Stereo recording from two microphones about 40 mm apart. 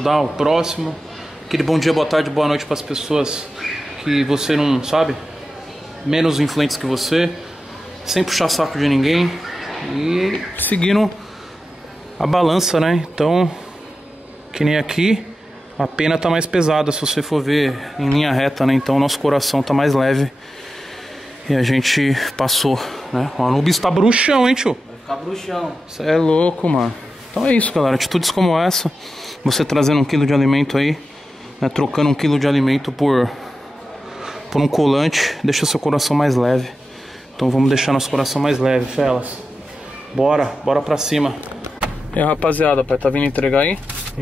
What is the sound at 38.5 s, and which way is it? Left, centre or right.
Speech, centre.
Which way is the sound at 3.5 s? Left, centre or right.
Centre.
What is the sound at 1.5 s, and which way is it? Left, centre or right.
Speech, centre.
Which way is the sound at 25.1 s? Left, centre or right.
Centre.